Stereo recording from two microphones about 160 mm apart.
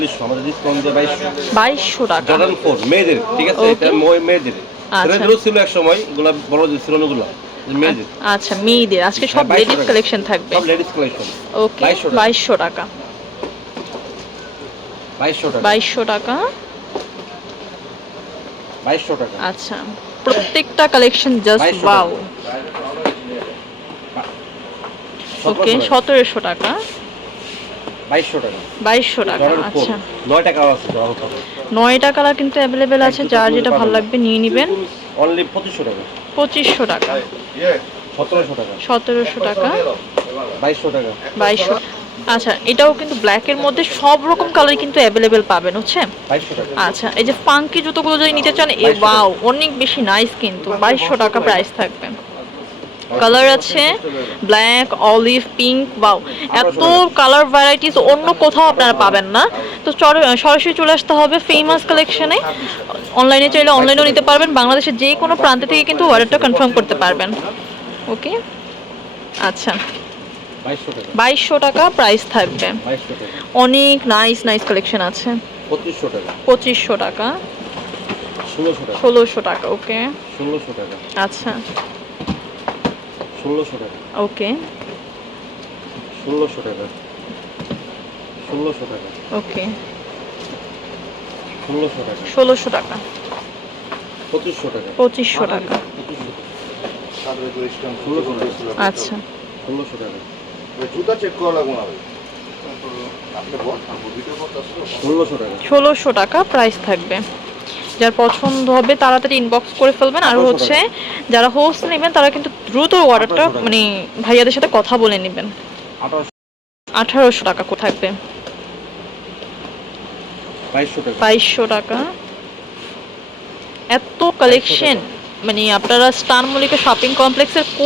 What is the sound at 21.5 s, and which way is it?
Speech, 10° left (ahead or behind).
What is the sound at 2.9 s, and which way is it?
Speech, 65° right (ahead or behind).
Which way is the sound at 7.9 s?
5° right (ahead or behind).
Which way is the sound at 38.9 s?
5° left (ahead or behind).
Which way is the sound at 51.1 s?
Centre (ahead or behind).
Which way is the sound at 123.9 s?
5° right (ahead or behind).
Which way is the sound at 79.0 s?
25° right (ahead or behind).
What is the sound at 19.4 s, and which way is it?
Speech, centre (ahead or behind).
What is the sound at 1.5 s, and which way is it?
Speech, 10° right (ahead or behind).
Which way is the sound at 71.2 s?
Centre (ahead or behind).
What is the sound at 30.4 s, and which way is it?
Speech, 55° right (ahead or behind).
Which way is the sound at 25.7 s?
Centre (ahead or behind).